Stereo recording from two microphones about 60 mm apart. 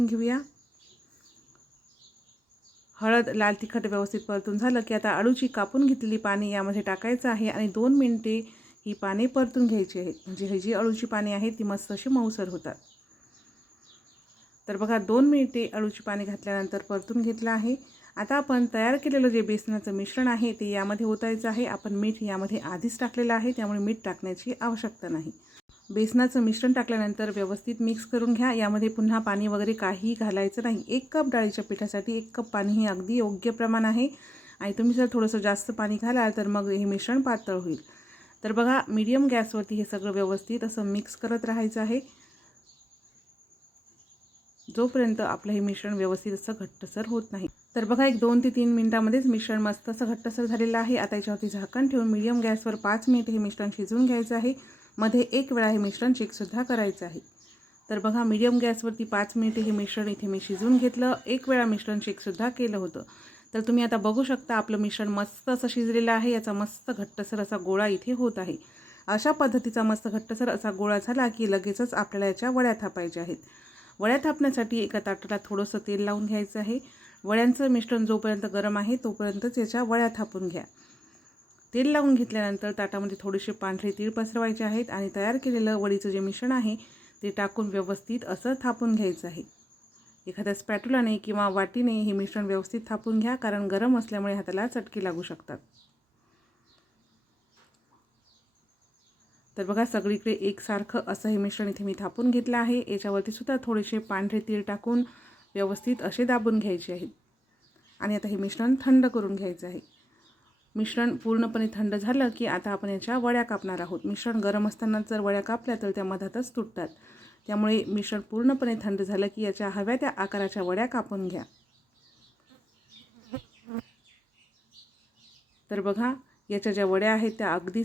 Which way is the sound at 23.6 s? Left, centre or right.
Left.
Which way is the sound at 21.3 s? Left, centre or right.
Left.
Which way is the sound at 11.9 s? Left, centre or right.
Left.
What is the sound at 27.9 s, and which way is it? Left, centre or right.
Speech, left.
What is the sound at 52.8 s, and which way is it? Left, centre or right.
Speech, left.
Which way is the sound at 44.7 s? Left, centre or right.
Left.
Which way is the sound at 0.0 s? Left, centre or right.
Left.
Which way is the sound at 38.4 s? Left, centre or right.
Centre.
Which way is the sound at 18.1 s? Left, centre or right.
Left.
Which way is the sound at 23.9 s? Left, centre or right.
Left.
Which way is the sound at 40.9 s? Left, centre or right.
Left.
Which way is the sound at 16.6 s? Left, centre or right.
Left.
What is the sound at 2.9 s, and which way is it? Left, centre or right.
Speech, centre.